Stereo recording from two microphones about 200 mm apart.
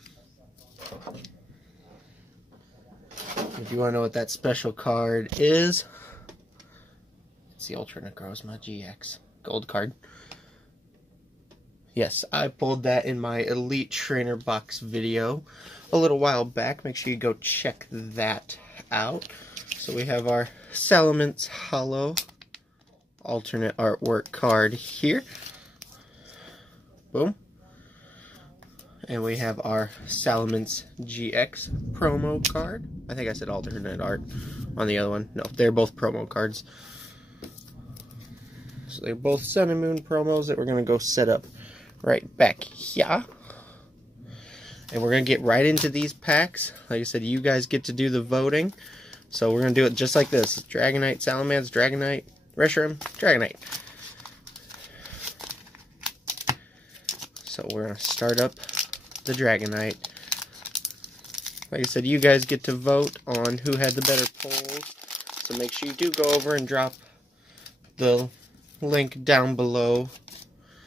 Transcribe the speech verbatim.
If you want to know what that special card is, it's the Ultra Necrozma G X gold card. Yes, I pulled that in my Elite Trainer Box video a little while back. Make sure you go check that out. So we have our Salamence Hollow alternate artwork card here. Boom. And we have our Salamence G X promo card. I think I said alternate art on the other one. No, they're both promo cards. So they're both Sun and Moon promos that we're going to go set up right back here. And we're going to get right into these packs. Like I said, you guys get to do the voting. So we're going to do it just like this. Dragonite, Salamence, Dragonite, Reshiram, Dragonite. So we're going to start up the Dragonite. Like I said, you guys get to vote on who had the better polls. So make sure you do go over and drop the link down below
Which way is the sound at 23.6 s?
5° left (ahead or behind).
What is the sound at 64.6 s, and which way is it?
Crumpling, centre (ahead or behind).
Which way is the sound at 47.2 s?
5° left (ahead or behind).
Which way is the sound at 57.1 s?
Centre (ahead or behind).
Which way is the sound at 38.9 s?
5° right (ahead or behind).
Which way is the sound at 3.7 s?
10° right (ahead or behind).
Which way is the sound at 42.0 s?
5° left (ahead or behind).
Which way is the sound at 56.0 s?
15° right (ahead or behind).